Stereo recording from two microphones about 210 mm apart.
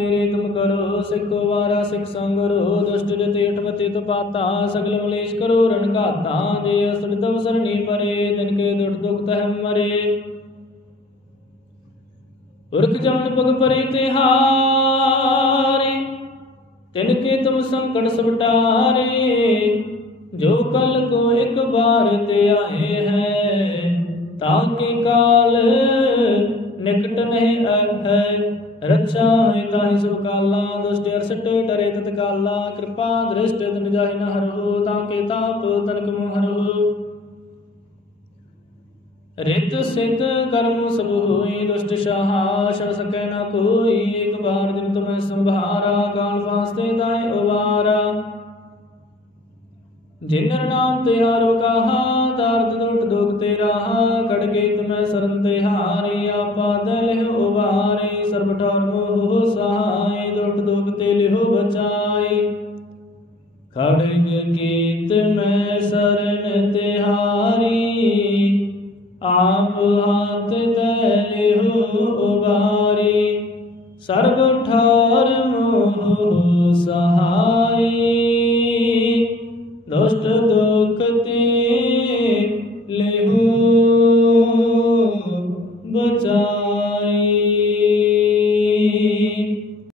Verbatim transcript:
तुम करो सिख वारा सिख संगरो दुष्ट जति अठमति तो पाता सगल मलेश करो रण घाता जे असुर तव सरणी परे तिनके दुख दुख तह मरे पुरख जमन पग परे तिहारे तिनके तुम संकट सब टारे जो कल को एक बार ते आए हैं ताकि काल निकट नहीं है रक्षा ताहि सब काला दुष्ट अरसट डरे तत्काला कृपा दृष्ट तन जाहि न हरहु ताके ताप तनक मुँह हरहु रित सिद्ध कर्म सब होई दुष्ट शाहा शर सकै न कोई एक बार दिन तुम्हें संभारा काल फास्ते दाए उबारा जिनर नाम तिहारो कहा दार्द दुट दुख तेरा कड़के तुम्हें शरण तिहारी आपा दल उबारे सर्वठौर मोह सहाय दुट दुख ते लिहो बचाई खड़ग कीत में शरण तिहारी आप हाथ दल हो उबारी सर्वठौर मोह सहाय दुष्ट दुख ते लेहु बचाई।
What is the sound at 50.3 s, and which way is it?
Mantra, 25° left (ahead or behind).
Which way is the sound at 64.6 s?
25° left (ahead or behind).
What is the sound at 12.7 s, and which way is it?
Mantra, 25° left (ahead or behind).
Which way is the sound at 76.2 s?
20° left (ahead or behind).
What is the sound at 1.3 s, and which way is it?
Mantra, 25° left (ahead or behind).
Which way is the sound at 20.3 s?
25° left (ahead or behind).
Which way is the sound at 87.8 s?
20° left (ahead or behind).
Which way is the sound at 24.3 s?
25° left (ahead or behind).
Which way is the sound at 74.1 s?
25° left (ahead or behind).